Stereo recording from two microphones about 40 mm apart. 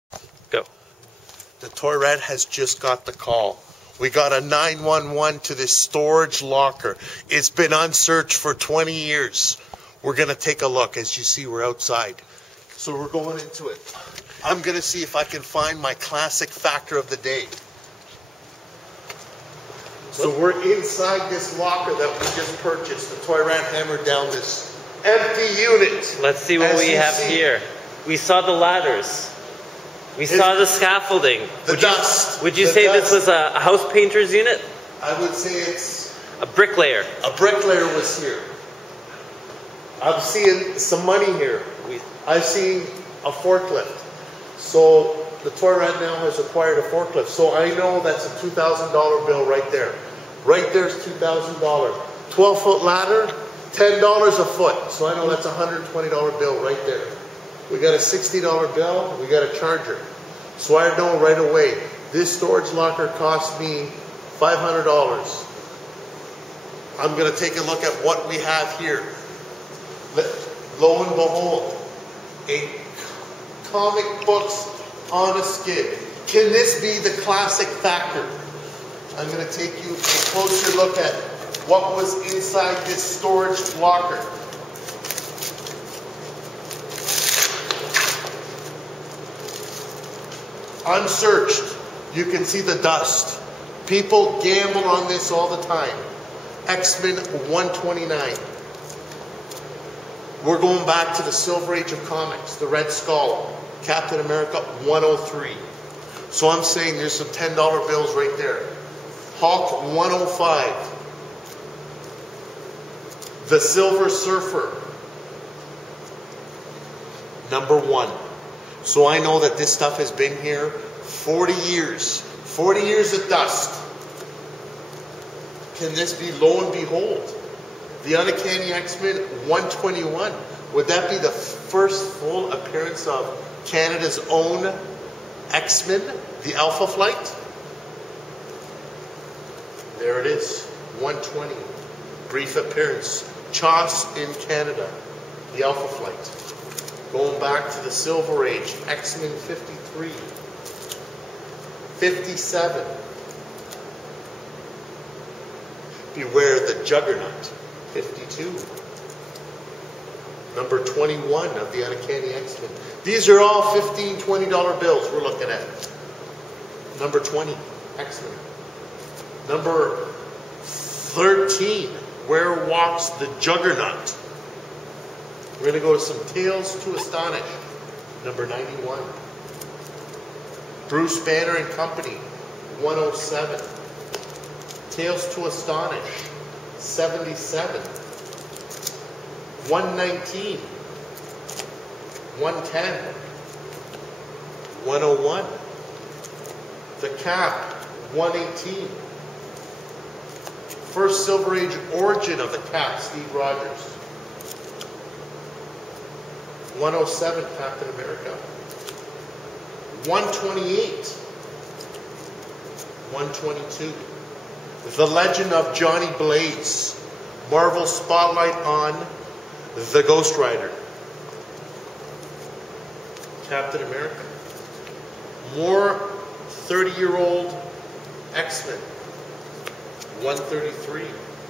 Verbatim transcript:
Go. The Tourette has just got the call. We got a nine one one to this storage locker. It's been unsearched for twenty years. We're going to take a look. As you see, we're outside. So we're going into it. I'm going to see if I can find my classic factor of the day. So we're inside this locker that we just purchased. The Tourette hammered down this empty unit. Let's see what we have see. here. We saw the ladders. We it's, saw the scaffolding. The would dust. You, would you the say dust. this was a house painter's unit? I would say it's... A bricklayer. A bricklayer was here. I'm seeing some money here. We, I've seen a forklift. So the Tourette now has acquired a forklift. So I know that's a two thousand dollar bill right there. Right there's two thousand dollars. twelve foot ladder, ten dollars a foot. So I know that's a one hundred twenty dollar bill right there. We got a sixty dollar bill, we got a charger. So I know right away, this storage locker cost me five hundred dollars. I'm going to take a look at what we have here. Lo and behold, a comic books on a skid. Can this be the classic factor? I'm going to take you a closer look at what was inside this storage locker. Unsearched, you can see the dust. People gamble on this all the time. X-Men one twenty-nine. We're going back to the Silver Age of comics, the Red Skull, Captain America one oh three. So I'm saying there's some ten dollar bills right there. Hulk one oh five. The Silver Surfer. Number one. So I know that this stuff has been here forty years. forty years of dust. Can this be, lo and behold, the Uncanny X-Men one twenty-one? Would that be the first full appearance of Canada's own X-Men, the Alpha Flight? There it is, one twenty. Brief appearance. Chos in Canada, the Alpha Flight. Going back to the Silver Age, X-Men fifty-three, fifty-seven. Beware the Juggernaut, fifty-two. Number twenty-one of the Uncanny X-Men. These are all fifteen, twenty dollar bills we're looking at. Number twenty, X-Men. Number thirteen, Where Walks the Juggernaut? We're going to go to some Tales to Astonish. Number ninety-one. Bruce Banner and Company, one oh seven. Tales to Astonish, seventy-seven. one nineteen. one ten. one oh one. The Cap, one eighteen. First Silver Age origin of the Cap, Steve Rogers. one oh seven, Captain America. one twenty-eight. one twenty-two. The Legend of Johnny Blaze. Marvel Spotlight on the Ghost Rider. Captain America. More thirty year old X-Men. one thirty-three.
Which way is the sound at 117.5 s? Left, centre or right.
Centre.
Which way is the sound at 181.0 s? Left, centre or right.
Centre.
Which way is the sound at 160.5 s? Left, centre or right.
Centre.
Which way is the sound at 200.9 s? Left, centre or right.
Centre.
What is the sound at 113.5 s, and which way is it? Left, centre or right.
A man's voice, centre.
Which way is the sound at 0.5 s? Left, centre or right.
Centre.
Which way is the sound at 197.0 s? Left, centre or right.
Centre.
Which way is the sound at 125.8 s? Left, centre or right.
Centre.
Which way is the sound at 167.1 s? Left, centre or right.
Centre.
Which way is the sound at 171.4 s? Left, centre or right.
Centre.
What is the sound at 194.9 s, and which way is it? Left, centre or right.
A man's voice, centre.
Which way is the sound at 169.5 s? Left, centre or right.
Centre.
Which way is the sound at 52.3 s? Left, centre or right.
Right.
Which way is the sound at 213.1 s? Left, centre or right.
Centre.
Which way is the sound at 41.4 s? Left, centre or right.
Centre.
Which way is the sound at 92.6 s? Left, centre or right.
Centre.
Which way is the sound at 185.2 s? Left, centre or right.
Centre.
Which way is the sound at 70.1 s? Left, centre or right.
Centre.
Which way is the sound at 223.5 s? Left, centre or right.
Centre.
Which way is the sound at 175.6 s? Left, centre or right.
Centre.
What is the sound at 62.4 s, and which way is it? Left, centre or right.
A man's voice, centre.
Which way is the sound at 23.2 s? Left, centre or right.
Centre.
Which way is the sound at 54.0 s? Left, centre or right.
Right.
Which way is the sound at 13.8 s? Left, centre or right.
Centre.